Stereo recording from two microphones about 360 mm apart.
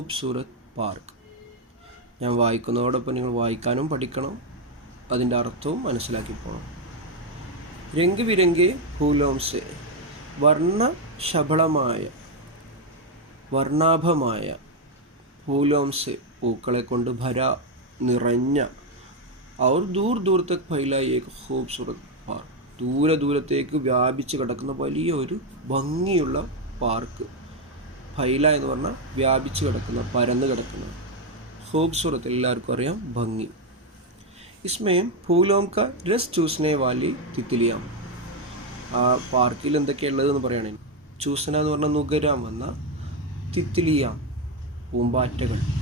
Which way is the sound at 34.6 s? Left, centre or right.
Centre.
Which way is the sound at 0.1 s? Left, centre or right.
Centre.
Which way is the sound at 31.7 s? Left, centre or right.
Centre.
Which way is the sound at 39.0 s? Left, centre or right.
Centre.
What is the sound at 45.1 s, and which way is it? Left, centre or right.
Speech, centre.